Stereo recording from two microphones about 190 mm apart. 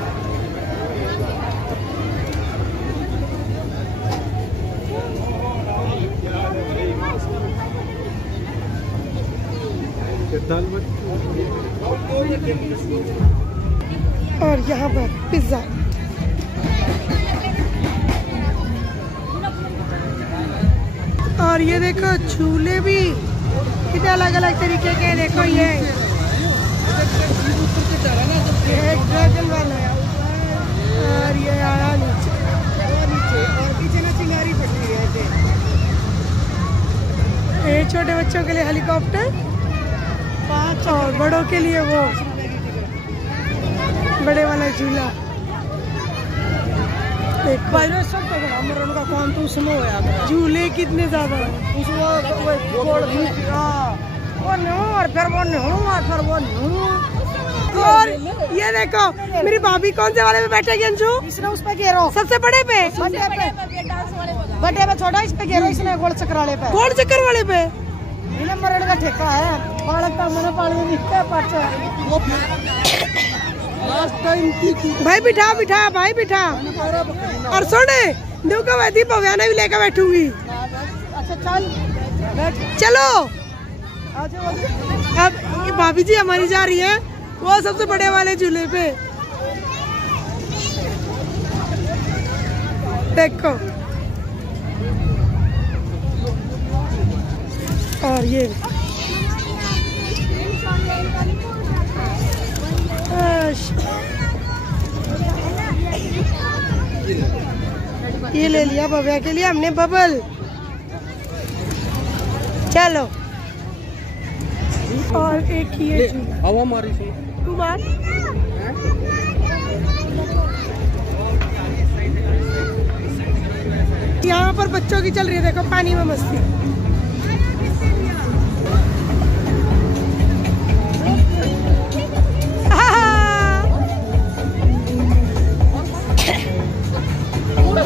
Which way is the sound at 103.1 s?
5° left (ahead or behind).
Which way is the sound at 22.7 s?
Centre (ahead or behind).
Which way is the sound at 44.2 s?
5° right (ahead or behind).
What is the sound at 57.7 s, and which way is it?
Speech, 5° left (ahead or behind).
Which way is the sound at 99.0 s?
30° left (ahead or behind).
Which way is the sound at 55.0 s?
Centre (ahead or behind).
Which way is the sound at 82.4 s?
Centre (ahead or behind).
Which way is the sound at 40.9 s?
Centre (ahead or behind).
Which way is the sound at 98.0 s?
5° left (ahead or behind).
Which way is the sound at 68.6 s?
15° left (ahead or behind).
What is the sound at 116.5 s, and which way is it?
Speech, 50° left (ahead or behind).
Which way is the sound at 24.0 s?
Centre (ahead or behind).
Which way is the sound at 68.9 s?
10° left (ahead or behind).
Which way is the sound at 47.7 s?
30° right (ahead or behind).